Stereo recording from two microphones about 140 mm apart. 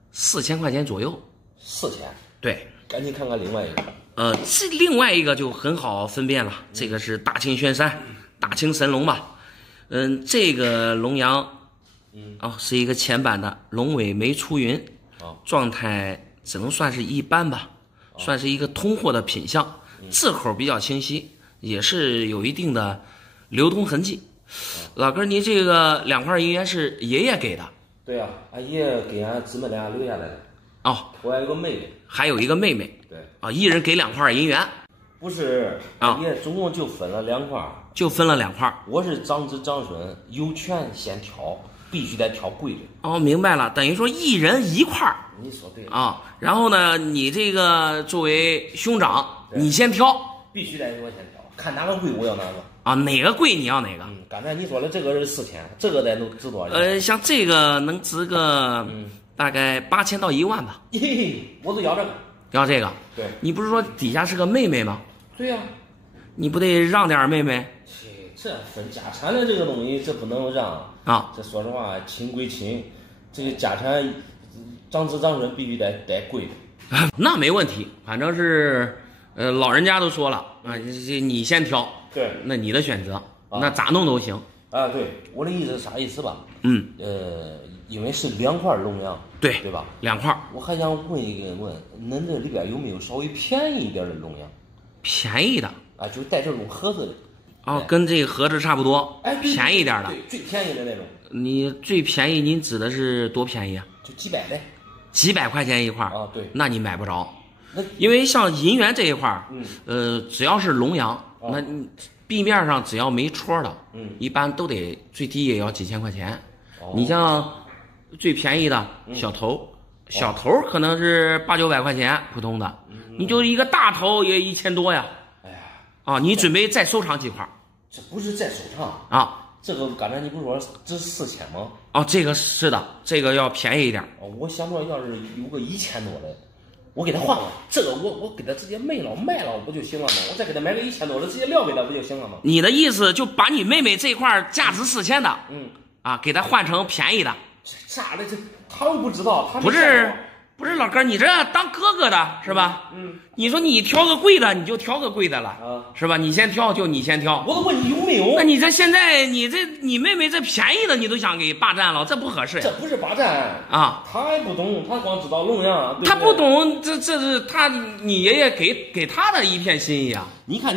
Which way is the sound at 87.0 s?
25° right (ahead or behind).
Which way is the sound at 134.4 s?
20° right (ahead or behind).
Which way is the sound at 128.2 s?
20° right (ahead or behind).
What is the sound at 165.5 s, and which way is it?
Speech, 25° right (ahead or behind).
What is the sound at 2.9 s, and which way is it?
Speech, 30° right (ahead or behind).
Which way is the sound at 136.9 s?
10° right (ahead or behind).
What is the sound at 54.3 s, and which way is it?
Speech, 20° right (ahead or behind).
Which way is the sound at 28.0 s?
20° right (ahead or behind).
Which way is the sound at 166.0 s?
10° right (ahead or behind).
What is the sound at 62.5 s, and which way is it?
A man's voice, centre (ahead or behind).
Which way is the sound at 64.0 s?
10° right (ahead or behind).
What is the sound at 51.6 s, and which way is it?
Speech, 20° right (ahead or behind).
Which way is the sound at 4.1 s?
Centre (ahead or behind).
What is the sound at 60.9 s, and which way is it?
Speech, 25° right (ahead or behind).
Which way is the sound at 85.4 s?
20° right (ahead or behind).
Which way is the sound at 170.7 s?
30° right (ahead or behind).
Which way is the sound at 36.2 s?
25° right (ahead or behind).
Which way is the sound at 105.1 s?
10° right (ahead or behind).